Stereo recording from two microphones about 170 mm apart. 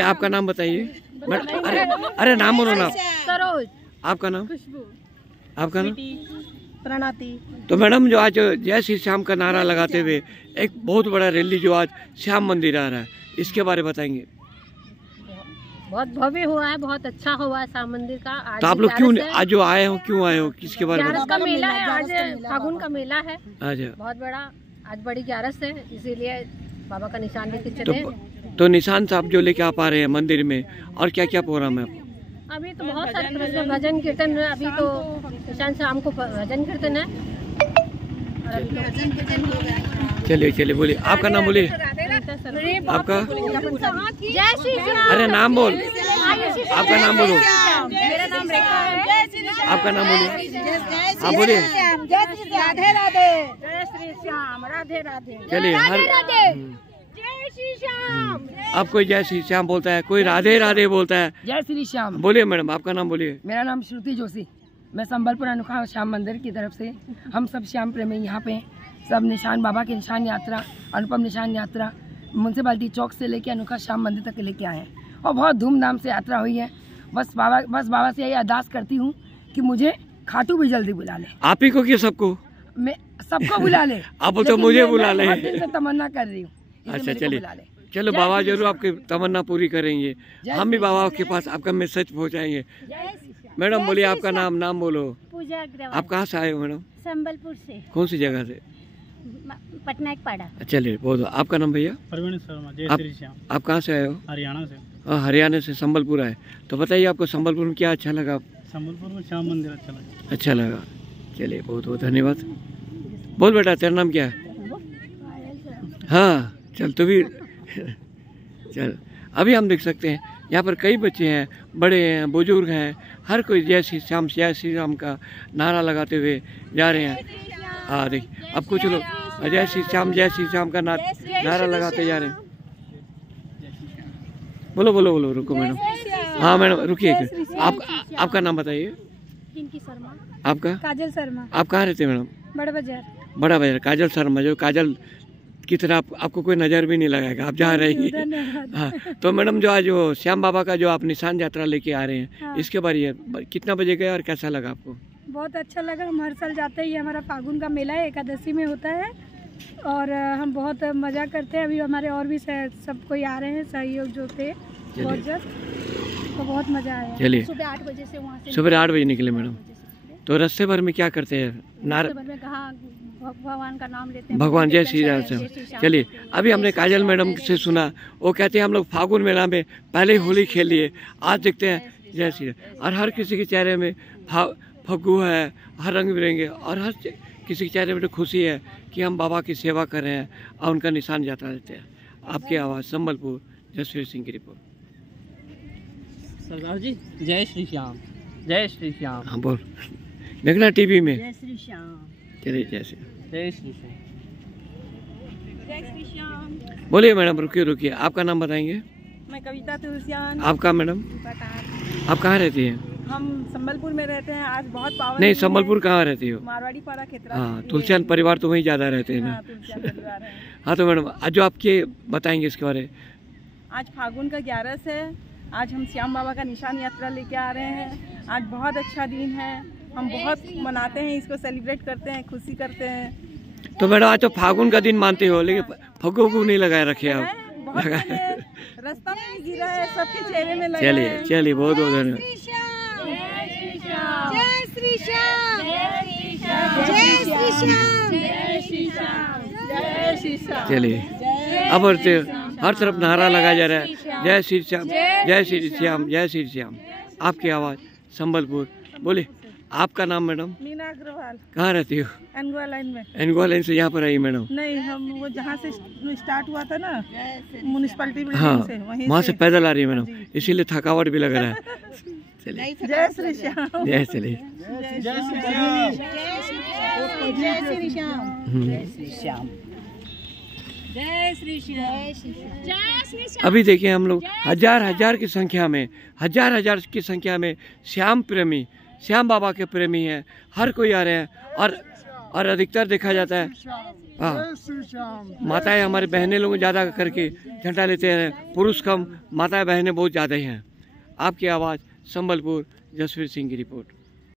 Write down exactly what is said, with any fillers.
आपका नाम बताइए। अरे अरे नाम बोलो ना। सरोज। आपका नाम? खुशबू। आपका नाम? प्रणति। तो मैडम, जो आज जय श्री श्याम का नारा लगाते हुए एक बहुत बड़ा रैली जो आज श्याम मंदिर आ रहा है, इसके बारे में बताएंगे। बहुत भव्य हुआ है, बहुत अच्छा हुआ है श्याम मंदिर का। आज तो आप लोग क्यों आज जो आए हो, क्यों आए हो, किसके बारे में? ग्यारस का मेला है आज, फागुन का मेला है आज बहुत बड़ा। आज बड़ी ग्यारस है, इसीलिए बाबा का निशान लेके चले। तो, तो निशान साहब जो लेके आप आ रहे हैं मंदिर में, और क्या क्या प्रोग्राम है? अभी तो बहुत सारे भजन कीर्तन, अभी तो निशान शाम को भजन कीर्तन है। चलिए चलिए बोलिए, आपका नाम बोलिए। आपका? जय श्री श्याम। अरे नाम बोल, आपका नाम बोलो। मेरा नाम रेखा है। आपका नाम बोलिए। आप बोलिए। राधे राधे। जय श्री श्याम। राधे राधे। चलिए हर जय श्री श्याम। आप कोई जय श्री श्याम बोलता है, कोई राधे राधे बोलता है। जय श्री श्याम बोलिए। मैडम आपका नाम बोलिए। मेरा नाम श्रुति जोशी, मैं संबलपुर अनोखा श्याम मंदिर की तरफ से, हम सब श्याम प्रेमी यहाँ पे सब निशान बाबा के निशान यात्रा, अनुपम निशान यात्रा म्यूनसिपालिटी चौक से लेके अनोखा श्याम मंदिर तक लेके आए हैं और बहुत धूमधाम से यात्रा हुई है। बस बाबा बस बाबा से यही अरदास करती हूँ कि मुझे खाटू भी जल्दी बुला ले। आप ही को कि सबको? मैं सबको बुला ले। आप तो मुझे बुला ले। तमन्ना कर रही हूँ। अच्छा चलिए, चलो बाबा जरूर आपकी तमन्ना पूरी करेंगे। हम भी बाबा के पास आपका मैसेज पहुँचाएंगे। मैडम बोलिए, आपका नाम नाम बोलो। पूजा अग्रवाल। आप कहाँ से आए हो मैडम? संबलपुर से। कौन सी जगह से? पटना एक पाड़ा। चलिए बहुत। आपका नाम भैया? प्रवीण शर्मा। जय श्री श्याम। आप कहाँ से आए हो? हरियाणा से। हरियाणा से संबलपुर आए, तो बताइए आपको संबलपुर में क्या अच्छा लगा? संबलपुर में श्याम मंदिर अच्छा लगा। अच्छा लगा, चलिए बहुत बहुत धन्यवाद। बोल बेटा, तेरा नाम क्या है? हाँ चल, तो भी चल। अभी हम देख सकते हैं यहाँ पर कई बच्चे हैं, बड़े हैं, बुजुर्ग हैं, हर कोई जय श्री श्याम जय श्री राम का नारा लगाते हुए जा रहे हैं। हाँ देखिए, अब कुछ लोग जय श्री श्याम जय श्री श्याम का ना, नारा लगाते जा रहे हैं। बोलो बोलो बोलो, रुको मैडम। हाँ मैडम रुकिए, आप आपका नाम बताइए। पिंकी शर्मा। आपका? काजल शर्मा। आप कहाँ रहते हैं मैडम? बड़ा बाजार। बड़ा बाजार। काजल शर्मा, जो काजल की तरह आप, आपको कोई नज़र भी नहीं लगाएगा, आप जहाँ रहेंगे। हाँ तो मैडम, जो आज जो श्याम बाबा का जो आप निशान यात्रा लेके आ रहे हैं, हाँ। इसके बारे में कितना बजे गए और कैसा लगा आपको? बहुत अच्छा लगा। हम हर साल जाते ही, हमारा फागुन का मेला है, एकादशी में होता है और हम बहुत मज़ा करते हैं। अभी हमारे और भी सब कोई आ रहे हैं, सहयोग जो थे बहुत जस्ट, तो बहुत मज़ा आया। चलिए सुबह आठ बजे से वहाँ से सुबह आठ बजे निकले मैडम। तो रस्ते भर में क्या करते हैं? नार में कहाँ भगवान का नाम लेते हैं, भगवान जय श्री राम से। चलिए, अभी हमने काजल मैडम से सुना, वो कहते हैं हम लोग फागुन मेला में पहले ही होली खेल लिए, आज देखते हैं जय श्री राम। और हर किसी के चेहरे में फग्गू है, हर रंग बिरंगे, और हर किसी के चेहरे में तो खुशी है कि हम बाबा की सेवा कर रहे हैं और उनका निशान जाता रहते हैं। आपकी आवाज़ संबलपुर, जसवीर सिंह की रिपोर्ट। सरदार जी जय श्री श्याम, जय श्री श्याम। हाँ बोल, देखना टीवी में जय श्री श्याम। चलिए जय श्री जय श्री श्याम, जय श्री श्याम। बोलिए मैडम, रुकिए रुकिए, आपका नाम बताएंगे? मैं कविता तुलसियान। आपका मैडम? आप कहाँ रहती हैं? हम संबलपुर में रहते हैं। आज बहुत पावन। नहीं, संबलपुर कहाँ रहती हो? मारवाड़ी पारा खेतरा। हाँ, तुलसियान परिवार तो वहीं ज़्यादा रहते हैं ना। हाँ, हाँ तो मैडम आज जो आपके बताएंगे इसके बारे। आज फागुन का ग्यारस है। आज हम श्याम बाबा का निशान यात्रा लेके आ रहे हैं। आज बहुत अच्छा दिन है, हम बहुत मनाते हैं, इसको सेलिब्रेट करते हैं, खुशी करते हैं। तो मैडम आज तो फागुन का दिन मानते हो, लेकिन फग्गू को नहीं लगाए रखे आप? रास्ता में गिरा है, सबके चेहरे में लगा है। चलिए चलिए, बहुत बहुत धन्यवाद। जय श्री श्याम, जय श्री श्याम, जय श्री श्याम, जय श्री श्याम। चलिए, अब हर तरफ नारा लगाया जा रहा है, जय श्री श्याम, जय श्री श्याम, जय श्री श्याम। आपकी आवाज़ संबलपुर। बोले, आपका नाम मैडम? मीना अग्रवाल। कहाँ रहती हो? एनगुआ लाइन में। एनगुआ लाइन से यहाँ पर आई मैडम? नहीं, हम वो जहाँ से स्टार्ट हुआ था ना, म्युनिसिपैलिटी बिल्डिंग से, वहीं वहाँ से पैदल आ रही है मैडम, इसीलिए थकावट भी लग रहा है। चलिए, जय श्री श्याम। जय चलिए, जय श्री श्याम, जय श्री श्याम, जय श्री श्याम, जय श्री श्याम। अभी देखिए, हम लोग हजार हजार की संख्या में, हजार हजार की संख्या में श्याम प्रेमी, श्याम बाबा के प्रेमी हैं, हर कोई आ रहे हैं। और और अधिकतर देखा जाता है, हाँ, माताएं हमारे बहनें लोग ज़्यादा करके झंडा लेते हैं, पुरुष कम, माताएं बहनें बहुत ज़्यादा ही हैं। आपकी आवाज़ संबलपुर, जसवीर सिंह की रिपोर्ट।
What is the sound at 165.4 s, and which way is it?
Speech, 60° right (ahead or behind).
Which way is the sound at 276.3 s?
5° right (ahead or behind).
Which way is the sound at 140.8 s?
15° left (ahead or behind).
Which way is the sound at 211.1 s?
55° left (ahead or behind).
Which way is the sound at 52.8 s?
45° left (ahead or behind).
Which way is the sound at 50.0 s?
45° left (ahead or behind).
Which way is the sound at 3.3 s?
5° left (ahead or behind).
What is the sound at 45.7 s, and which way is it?
Speech, 65° left (ahead or behind).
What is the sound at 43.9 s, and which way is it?
Speech, 5° right (ahead or behind).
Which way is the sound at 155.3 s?
10° left (ahead or behind).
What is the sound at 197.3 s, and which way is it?
Speech, 40° right (ahead or behind).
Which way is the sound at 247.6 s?
70° right (ahead or behind).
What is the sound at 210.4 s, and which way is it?
Speech, centre (ahead or behind).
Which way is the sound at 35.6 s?
5° right (ahead or behind).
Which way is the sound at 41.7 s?
65° left (ahead or behind).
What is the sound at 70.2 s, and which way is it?
Speech, 10° left (ahead or behind).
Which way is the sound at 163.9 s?
Centre (ahead or behind).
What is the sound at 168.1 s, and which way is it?
A man's voice, 5° left (ahead or behind).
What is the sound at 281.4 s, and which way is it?
A woman's voice, 40° right (ahead or behind).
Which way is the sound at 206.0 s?
10° left (ahead or behind).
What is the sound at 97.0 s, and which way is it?
Speech, 10° left (ahead or behind).